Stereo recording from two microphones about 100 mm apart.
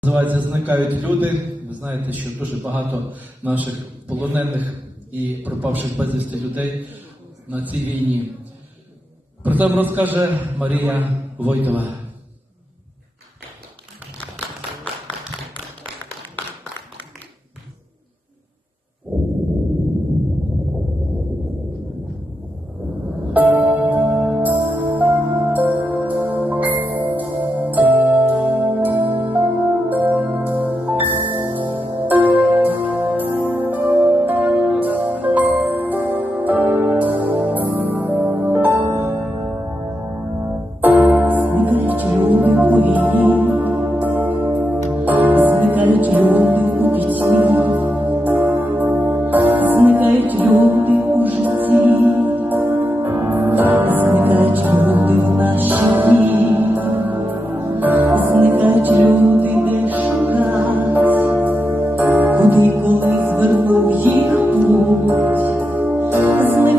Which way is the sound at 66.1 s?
20° right (ahead or behind).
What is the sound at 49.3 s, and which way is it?
Music, 15° right (ahead or behind).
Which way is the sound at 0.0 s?
15° right (ahead or behind).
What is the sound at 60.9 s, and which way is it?
Music, 15° right (ahead or behind).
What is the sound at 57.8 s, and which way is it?
Music, 20° right (ahead or behind).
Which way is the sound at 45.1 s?
15° right (ahead or behind).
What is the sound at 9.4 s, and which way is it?
A man's voice, 15° right (ahead or behind).